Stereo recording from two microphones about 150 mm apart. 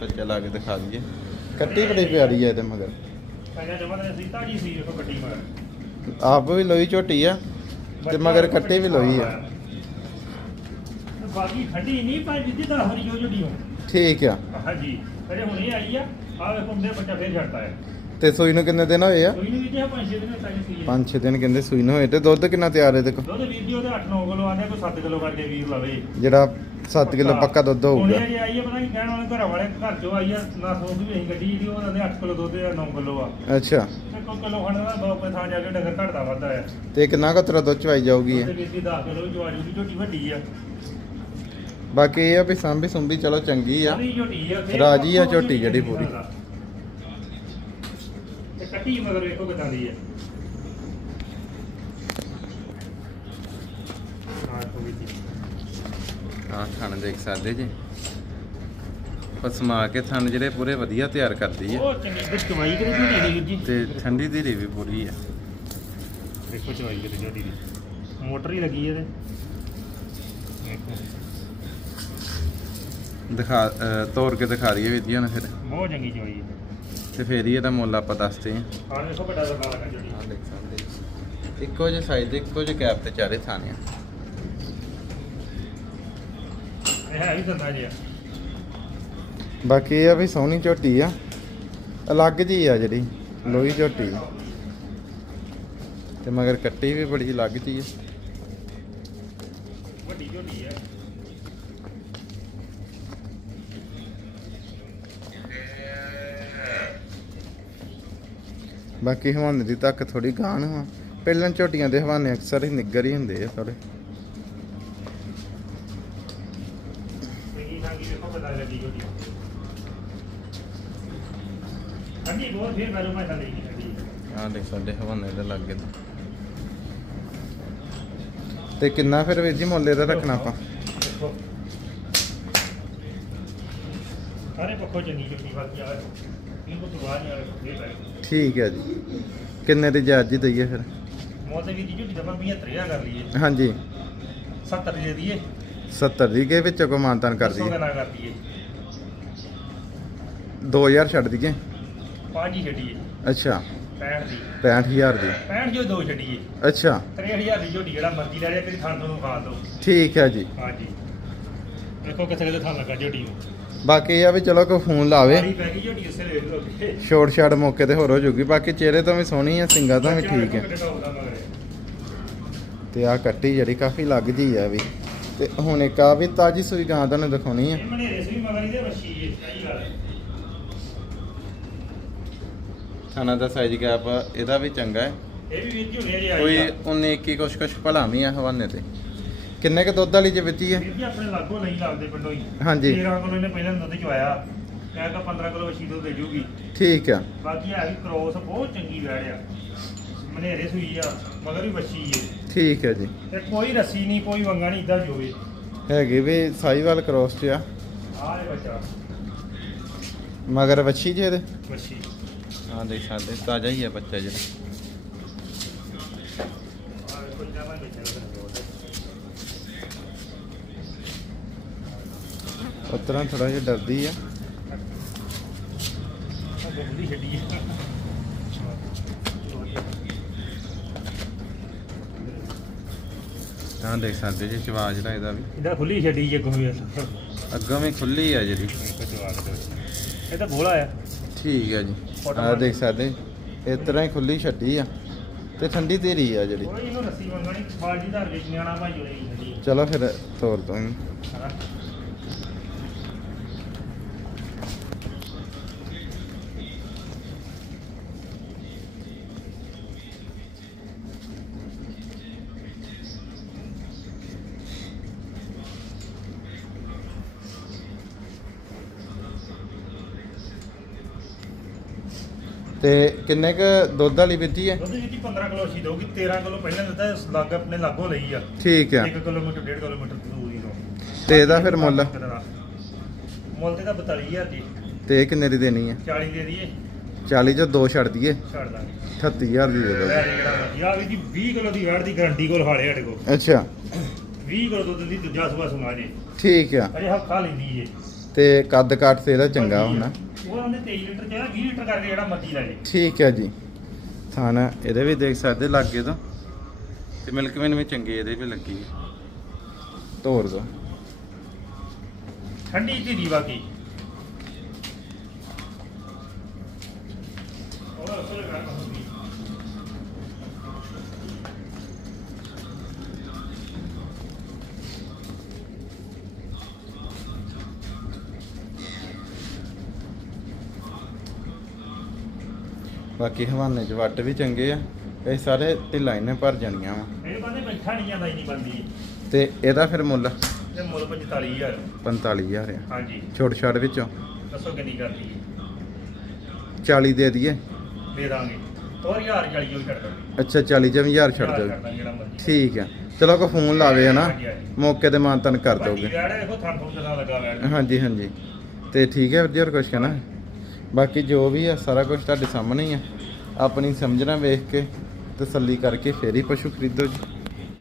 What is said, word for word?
ਬੱਚਾ ਲਾ ਕੇ ਦਿਖਾ ਦਈਏ। ਕੱਟੀ ਬੜੀ ਪਿਆਰੀ ਹੈ ਇਹਦੇ ਮਗਰ। ਪਹਿਲਾਂ ਜਬਰਦਸਤ ਸੀ ਤਾਜੀ ਸੀ ਉਹ ਕੱਟੀ ਮਗਰ। ਆਪ ਵੀ ਲੋਈ ਝੋਟੀ ਆ ਤੇ ਮਗਰ ਕੱਟੀ ਵੀ ਲੋਈ ਆ। ਬਾਕੀ ਖੱਡੀ ਨਹੀਂ ਪਰ ਜਿੱਦੀ ਤਾਂ ਹਰੀ ਜੋ ਝੋਟੀ ਹੋ। ਠੀਕ ਆ। ਹਾਂਜੀ ਅਰੇ ਹੁਣੇ ਆਈ ਆ। ਆ ਵੇਖੋ ਮੁੰਡੇ ਬੱਚਾ ਫੇਰ ਛੱਡਦਾ ਹੈ। ਤੇ ਸੂਈ ਨੂੰ ਕਿੰਨੇ ਦਿਨ ਹੋਏ ਆ? ਸੂਈ ਨੂੰ ਵੀ ਤੇ ਪੰਜ ਛੇ ਦਿਨ ਤੱਕ ਸੀ। ਪੰਜ ਛੇ ਦਿਨ ਕਹਿੰਦੇ ਸੂਈ ਨੂੰ ਹੋਏ। ਤੇ ਦੁੱਧ ਕਿੰਨਾ ਤਿਆਰ ਹੈ ਦੇਖੋ? ਦੁੱਧ ਵੀਡੀਓ ਤੇ ਅੱਠ ਨੌ ਕਿਲੋ ਆਂਦੇ ਕੋਈ ਸੱਤ ਕਿਲੋ ਕਰਕੇ ਵੀਰ ਲਵੇ। ਜਿਹੜਾ ਸੱਤ ਕਿਲੋ ਪੱਕਾ ਦੁੱਧ ਹੋਊਗਾ। ਹੁਣੇ ਜੇ ਆਈ ਆ ਪਤਾ ਕੀ ਕਹਿਣ ਵਾਲੇ ਘਰ ਵਾਲੇ ਘਰ ਚੋਂ ਆਈ ਆ ਨਾ ਸੋਚ ਵੀ ਅਸੀਂ ਗੱਡੀ ਜਿਹੜੀ ਉਹ ਕਹਿੰਦੇ ਅੱਠ ਕਿਲੋ ਦੁੱਧ ਆ ਨੌ ਕਿਲੋ ਆ। ਅੱਛਾ ਤੇ ਕੋਈ ਕਿਲੋ ਖੰਡ ਦਾ ਦੋ ਥਾਂ ਜਾ ਕੇ ਡੰਗਰ ਘਟਦਾ ਵੱਧਦਾ ਆ। ਤੇ ਕਿੰਨਾ ਕੁ ਤਰਾ ਦੁੱਧ ਚਵਾਈ ਜਾਊਗੀ? ਤੇ ਵੀਰ ਦਸ ਕਿਲੋ ਚਵਾ ਜੂਗੀ। ਝੋਟੀ ਵੱਡੀ ਆ। ਬਾਕੀ ਇਹ ਆ ਵੀ ਸਾਂਭੀ ਸੁੰਭੀ ਚਲੋ ਚੰਗੀ ਆ। ਰਾਜੀ ਆ ਝੋਟੀ ਜਿਹੜੀ ਪੂਰੀ। ਤੇ ਕੱਟੀ ਮਗਰ ਵੇਖੋ ਕਿਦਾਂ ਦੀ ਆ। ਆਹ ਥਣ ਦੇਖ ਸਕਦੇ ਜੀ। ਪਸਮਾ ਕੇ ਥਣ ਜਿਹੜੇ ਪੂਰੇ ਵਧੀਆ ਤਿਆਰ ਕਰਦੀ ਆ। ਉਹ ਚੰਗੀ ਚਵਾਈ ਕਰੀ ਝੋਟੀ ਦੀ ਜੀ। ਤੇ ਠੰਡੀ ਧੀਰੀ ਵੀ ਪੂਰੀ ਆ। ਦੇਖੋ ਚਵਾਈ ਕਰੀ ਝੋਟੀ ਦੀ। ਮੋਟਰ ਹੀ ਲੱਗੀ ਇਹਦੇ। ਦਿਖਾ ਤੋੜ ਕੇ ਦਿਖਾ ਦਈਏ ਵੀਰ ਜੀ ਹੁਣ ਫਿਰ। ਬਹੁਤ ਚੰਗੀ ਚਵਾਈ ਹੈ ਤੇ ਫੇਰ ਹੀ ਇਹਦਾ ਮੁੱਲ ਆਪਾਂ ਦੱਸਦੇ ਹਾਂ। ਹਾਂ ਦੇਖੋ ਵੱਡਾ ਦਰਬਾਰ ਲੱਗਾ ਝੋਟੀ। ਹਾਂ ਦੇਖ ਸਕਦੇ ਇੱਕੋ ਜਿਹੇ ਸਾਈਜ਼ ਦੇ ਇੱਕੋ ਜਿਹੇ ਕੈਪ ਤੇ ਚਾਰੇ ਥਾਣੇ ਆ। ਇਹ ਹੈ ਵੀ ਦੰਦਾ ਜਿਹਾ। ਬਾਕੀ ਇਹ ਆ ਵੀ ਸੋਹਣੀ ਝੋਟੀ ਆ। ਅਲੱਗ ਜੀ ਆ ਜਿਹੜੀ ਲੋਹੀ ਝੋਟੀ ਤੇ ਮਗਰ ਕੱਟੀ ਵੀ ਬੜੀ ਅਲੱਗ ਜੀ ਆ। ਵੱਡੀ ਝੋਟੀ ਹੈ। ਬਾਕੀ ਹਵਾਨੇ ਦੀ ਤੱਕ ਥੋੜੀ ਗਾਣ ਵਾ। ਪਹਿਲਾਂ ਝੋਟੀਆਂ ਦੇ ਹਵਾਨੇ ਅਕਸਰ ਹੀ ਨਿੱਗਰ ਹੀ ਹੁੰਦੇ ਆ ਥੋੜੇ। ਹਾਂ ਦੇਖ ਸਾਡੇ ਹਵਾਨੇ ਦੇ ਲੱਗੇ ਤੇ ਕਿੰਨਾ ਫਿਰ ਵੀਰ ਜੀ ਮੁੱਲ ਦਾ ਰੱਖਣਾ ਆਪਾਂ? ਸਾਰੇ ਪੱਖੋਂ ਚੰਗੀ ਝੋਟੀ ਵਾਲੀ ਆ। ਠੀਕ ਹੈ ਜੀ। ਕਿੰਨੇ ਦੀ ਜਾਇਜ਼ ਦਈਏ ਫਿਰ? ਮੋਤੇ ਵੀ ਦੀ ਝੋਟੀ ਦਾ ਪਝੱਤਰ ਹਜ਼ਾਰ ਕਰ ਲਈਏ। ਹਾਂਜੀ ਸੱਤਰ ਦੇ ਦਈਏ। ਸੱਤਰ ਦੀ ਕੇ ਵਿੱਚੋਂ ਕੋ ਮਾਨਤਾਨ ਕਰ ਦਈਏ। ਕਰ ਦਈਏ ਦੋ ਹਜ਼ਾਰ ਛੱਡ ਦਈਏ। ਪੰਜ ਹੀ ਛੱਡੀਏ। ਅੱਛਾ ਪੈਂਹਠ ਦੀ। ਪੈਂਹਠ ਹਜ਼ਾਰ ਦੀ। ਪੈਂਹਠ ਜੋ ਦੋ ਛੱਡੀਏ। ਅੱਛਾ ਤਰੇਹਠ ਹਜ਼ਾਰ ਦੀ ਝੋਟੀ ਜਿਹੜਾ ਮਰਜ਼ੀ ਲੈ ਲਿਆ। ਤੇਰੀ ਥਾਂ ਤੋਂ ਖਾ ਦੋ। ਠੀਕ ਹੈ ਜੀ। ਹਾਂਜੀ ਦੇਖੋ ਕਿੱਥੇ ਕਿੱਥੇ ਥਾਂ ਲੱਗਾ ਝੋਟੀ ਨੂੰ। ਬਾਕੀ ਇਹ ਆ ਵੀ ਚਲੋ ਕੋਈ ਫੋਨ ਲਾਵੇ ਛੋਟ ਛਾਟ ਮੌਕੇ ਤੇ ਹੋਰ ਹੋ ਜੂਗੀ। ਬਾਕੀ ਚਿਹਰੇ ਤੋਂ ਵੀ ਸੋਹਣੀ ਆ ਸਿੰਗਾ ਤੋਂ ਵੀ ਠੀਕ ਹੈ। ਤੇ ਆ ਕੱਟੀ ਜਿਹੜੀ ਕਾਫੀ ਲੱਗ ਜੀ ਆ ਵੀ। ਤੇ ਹੁਣ ਇੱਕ ਆ ਵੀ ਤਾਜੀ ਸੂਈ ਗਾਂ ਤੁਹਾਨੂੰ ਦਿਖਾਉਣੀ ਆ। ਖਾਣਾ ਦਾ ਸਾਈਜ਼ ਗੈਪ ਇਹਦਾ ਵੀ ਚੰਗਾ ਹੈ। ਕੋਈ ਉੱਨੀ ਇੱਕੀ ਕੁਛ ਕੁਛ ਭਲਾ ਵੀ ਆ ਹਵਾਨੇ ਤੇ। ਕਿੰਨੇ ਕ ਦੁੱਧ ਵਾਲੀ ਚ ਵਿੱਤੀ ਹੈ? ਆਪਣੇ ਲਾਗੋਂ ਨਹੀਂ ਲੱਗਦੇ ਪਿੰਡੋਂ ਹੀ। ਹਾਂਜੀ ਤੇਰਾਂ ਕਿਲੋ ਇਹਨੇ ਪਹਿਲਾਂ ਦੁੱਧ ਚਵਾਇਆ। ਕਹਿ ਕੇ ਪੰਦਰਾਂ ਕਿਲੋ ਵਛੀ ਦੁੱਧ ਦੇ ਜੂਗੀ। ਠੀਕ ਆ। ਬਾਕੀ ਹੈ ਵੀ ਕ੍ਰੋਸ ਬਹੁਤ ਚੰਗੀ ਵੈੜ ਆ। ਮਨੇਰੇ ਸੂਈ ਆ ਮਗਰ ਵੀ ਵੱਛੀ ਏ। ਠੀਕ ਹੈ ਜੀ। ਤੇ ਕੋਈ ਰੱਸੀ ਨਹੀਂ ਕੋਈ ਵੰਗਾ ਨਹੀਂ ਇਦਾਂ ਜੋਵੇ ਹੈਗੇ ਵੀ ਸਾਈਵਾਲ ਕ੍ਰੋਸ ਚ ਆ। ਆਹ ਬੱਚਾ ਮਗਰ ਵੱਛੀ ਜੇ ਇਹਦੇ ਵੱਛੀ ਹਾਂ ਦੇਖ ਸਕਦੇ ਤਾਜ਼ਾ ਹੀ ਆ ਬੱਚਾ ਜਿਹੜਾ। ਉਤਰਾਂ ਥੋੜਾ ਜਿਹਾ ਡਰਦੀ ਆ ਹਾਂ ਦੇਖ ਸਕਦੇ ਜੀ ਚਵਾ ਜਿਹੜਾ ਇਹਦਾ ਵੀ ਇਹਦਾ ਖੁੱਲੀ ਛੱਡੀ ਅੱਗੋਂ ਵੀ ਅੱਗੋਂ ਵੀ ਖੁੱਲੀ ਆ ਜਿਹੜੀ ਇਹ ਤਾਂ ਭੋਲਾ ਆ। ਠੀਕ ਹੈ ਜੀ ਆਹ ਦੇਖ ਸਕਦੇ ਇਸ ਤਰ੍ਹਾਂ ਹੀ ਖੁੱਲੀ ਛੱਡੀ ਆ ਤੇ ਠੰਡੀ ਤੇਰੀ ਆ ਜਿਹੜੀ। ਇਹਨੂੰ ਰੱਸੀ ਮੰਗਣੀ ਬਾਲਟੀ ਧਰ ਕੇ ਨਿਆਣਾ ਭਾਈ ਹੋਈ। ਚਲੋ ਫਿਰ ਤੋਰ ਤੋਂ ਹੀ ਤੇ ਕਿੰਨੇ ਕ ਦੁੱਧ ਵਾਲੀ ਵਿੱਧੀ ਹੈ? ਦੁੱਧ ਜੀ ਪੰਦਰਾਂ ਕਿਲੋ ਸੀ ਦੋਗੀ। ਤੇਰਾਂ ਕਿਲੋ ਪਹਿਲਾਂ ਦਿੱਤਾ ਲੱਗ ਆਪਣੇ ਲਾਗੋਂ ਲਈ ਆ। ਠੀਕ ਆ ਇੱਕ ਕਿਲੋਮੀਟਰ ਡੇਢ ਕਿਲੋਮੀਟਰ ਦੂਰ ਹੀ ਤੋਂ। ਤੇ ਇਹਦਾ ਫਿਰ ਮੁੱਲ ਮੁੱਲ ਤੇ ਦਾ ਬਤਾਲੀ ਹਜ਼ਾਰ ਜੀ। ਤੇ ਕਿੰਨੇ ਦੀ ਦੇਣੀ ਹੈ? ਚਾਲੀ ਦੇ ਦਈਏ। ਚਾਲੀ ਚੋਂ ਦੋ ਛੱਡ ਦਈਏ। ਛੱਡ ਦਾਂਗੇ ਅਠੱਤੀ ਹਜ਼ਾਰ ਦੀ ਦੇ ਦੋ ਯਾਰ। ਵੀ ਜੀ ਵੀਹ ਕਿਲੋ ਦੀ ਵਾੜ ਦੀ ਗਾਰੰਟੀ ਕੋਲ ਹਾਲੇ ਸਾਡੇ ਕੋਲ। ਅੱਛਾ ਵੀਹ ਕਿਲੋ ਦੁੱਧ ਦੀ ਦੂਜਾ ਸੁਬਾ ਸੁਣਾ ਜੇ। ਠੀਕ ਆ ਅਜੇ ਹਫਤਾ ਲੈਂਦੀ ਜੇ। ਤੇ ਕੱਦ ਕੱਟ ਤੇ ਇਹਦਾ ਚੰਗਾ ਹੋਣਾ। ਉਹ ਉਹਨੇ ਤੇਈ ਲੀਟਰ ਚ ਵੀਹ ਲੀਟਰ ਕਰਕੇ ਜਿਹੜਾ ਮਰਜ਼ੀ ਲੈ ਜੇ। ਠੀਕ ਹੈ ਜੀ। ਥਾਣਾ ਇਹਦੇ ਵੀ ਦੇਖ ਸਕਦੇ ਲਾਗੇ ਤੋਂ ਤੇ ਮਿਲਕ ਮੈਨ ਵੀ ਚੰਗੇ ਇਹਦੇ ਵੀ ਲੱਗੀ ਤੋਰ ਦੋ ਠੰਡੀ ਧੀਰੀ ਬਾਕੀ ਬਾਕੀ ਹਵਾਨੇ ਚ ਵੱਟ ਵੀ ਚੰਗੇ ਆ। ਇਹ ਸਾਰੇ ਢਿੱਲਾਂ ਇਹਨੇ ਭਰ ਜਾਣੀਆਂ ਵਾ। ਇਹ ਬੰਦੇ ਬੈਠਾ ਨਹੀਂ ਜਾਂਦਾ ਇੰਨੀ ਬੰਦੀ। ਤੇ ਇਹਦਾ ਫਿਰ ਮੁੱਲ ਇਹ ਮੁੱਲ ਪੰਤਾਲੀ ਹਜ਼ਾਰ। ਪੰਤਾਲੀ ਹਜ਼ਾਰ ਆ। ਹਾਂਜੀ ਛੋਟ ਛਾੜ ਵਿੱਚੋਂ ਦੱਸੋ ਕਿੰਨੀ ਕਰਦੀ ਹੈ? ਚਾਲੀ ਦੇ ਦਈਏ। ਦੇ ਦਾਂਗੇ ਹੋਰ ਹਜ਼ਾਰ ਚਾਲੀ ਜੋ ਛੱਡ ਦਾਂਗੇ। ਅੱਛਾ ਚਾਲੀ ਚ ਹਜ਼ਾਰ ਛੱਡ ਦੋ। ਠੀਕ ਆ ਚਲੋ ਕੋ ਫੋਨ ਲਾਵੇ ਹੈ ਨਾ ਮੌਕੇ ਤੇ ਮਾਨਤਨ ਕਰ ਦੋਗੇ। ਹਾਂਜੀ ਹਾਂਜੀ ਤੇ ਠੀਕ ਹੈ ਵਧੀਆ। ਹੋਰ ਕੁਛ ਕਹਿਣਾ? ਬਾਕੀ ਜੋ ਵੀ ਆ ਸਾਰਾ ਕੁਝ ਤੁਹਾਡੇ ਸਾਹਮਣੇ ਹੀ ਆ। ਆਪਣੀ ਸਮਝਣਾ ਵੇਖ ਕੇ ਤਸੱਲੀ ਕਰਕੇ ਫੇਰ ਹੀ ਪਸ਼ੂ ਖਰੀਦੋ ਜੀ।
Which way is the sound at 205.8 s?
15° left (ahead or behind).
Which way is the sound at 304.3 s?
15° left (ahead or behind).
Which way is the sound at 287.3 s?
25° left (ahead or behind).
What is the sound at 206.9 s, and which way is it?
Speech, 15° left (ahead or behind).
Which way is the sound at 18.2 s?
25° left (ahead or behind).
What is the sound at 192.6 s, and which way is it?
A man's voice, 20° left (ahead or behind).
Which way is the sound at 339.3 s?
20° left (ahead or behind).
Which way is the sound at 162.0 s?
75° left (ahead or behind).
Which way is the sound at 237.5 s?
10° left (ahead or behind).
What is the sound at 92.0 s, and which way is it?
A man's voice, 25° left (ahead or behind).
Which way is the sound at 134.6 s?
50° right (ahead or behind).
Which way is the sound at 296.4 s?
25° left (ahead or behind).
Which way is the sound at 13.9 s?
30° left (ahead or behind).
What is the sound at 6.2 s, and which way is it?
Speech, 20° left (ahead or behind).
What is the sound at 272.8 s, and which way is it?
Speech, 25° left (ahead or behind).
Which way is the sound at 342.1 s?
15° left (ahead or behind).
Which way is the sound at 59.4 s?
5° left (ahead or behind).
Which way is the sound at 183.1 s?
5° left (ahead or behind).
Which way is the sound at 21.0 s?
20° left (ahead or behind).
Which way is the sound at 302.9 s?
30° left (ahead or behind).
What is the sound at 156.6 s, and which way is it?
A man's voice, 25° left (ahead or behind).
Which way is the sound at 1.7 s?
35° left (ahead or behind).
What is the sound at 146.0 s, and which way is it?
A man's voice, 25° left (ahead or behind).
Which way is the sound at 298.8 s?
25° left (ahead or behind).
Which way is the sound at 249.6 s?
20° left (ahead or behind).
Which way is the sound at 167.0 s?
20° left (ahead or behind).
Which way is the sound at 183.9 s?
10° left (ahead or behind).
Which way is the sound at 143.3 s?
20° left (ahead or behind).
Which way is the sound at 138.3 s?
25° left (ahead or behind).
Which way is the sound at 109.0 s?
20° left (ahead or behind).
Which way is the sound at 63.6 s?
15° left (ahead or behind).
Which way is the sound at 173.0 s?
10° left (ahead or behind).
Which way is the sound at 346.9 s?
20° left (ahead or behind).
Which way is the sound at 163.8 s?
25° left (ahead or behind).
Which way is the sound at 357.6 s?
15° left (ahead or behind).